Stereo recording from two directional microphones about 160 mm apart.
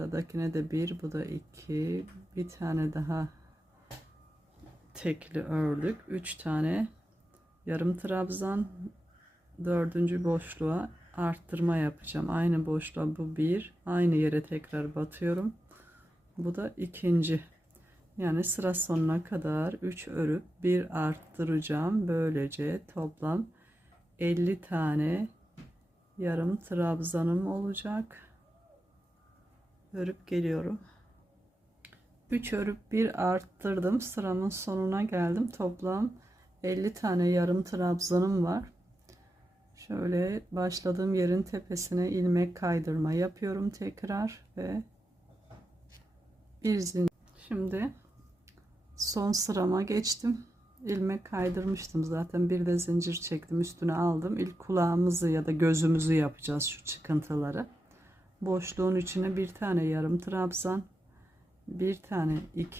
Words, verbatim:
Buradakine de bir, bu da iki, bir tane daha tekli ördük. Üç tane yarım trabzan, dördüncü boşluğa arttırma yapacağım. Aynı boşluğa bu bir, aynı yere tekrar batıyorum. Bu da ikinci. Yani sıra sonuna kadar üç örüp bir arttıracağım. Böylece toplam elli tane yarım trabzanım olacak. Örüp geliyorum. üç örüp bir arttırdım. Sıramın sonuna geldim. Toplam elli tane yarım trabzanım var. Şöyle başladığım yerin tepesine ilmek kaydırma yapıyorum tekrar ve bir zincir. Şimdi son sırama geçtim. İlmek kaydırmıştım zaten, bir de zincir çektim, üstüne aldım. İlk kulağımızı ya da gözümüzü yapacağız, şu çıkıntıları. Boşluğun içine bir tane yarım trabzan, bir tane iki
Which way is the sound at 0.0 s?
20° right (ahead or behind).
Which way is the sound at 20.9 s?
15° right (ahead or behind).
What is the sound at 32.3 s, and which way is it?
Speech, 15° right (ahead or behind).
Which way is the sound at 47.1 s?
10° right (ahead or behind).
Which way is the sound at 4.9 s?
10° right (ahead or behind).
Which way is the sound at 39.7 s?
20° right (ahead or behind).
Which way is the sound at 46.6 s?
20° right (ahead or behind).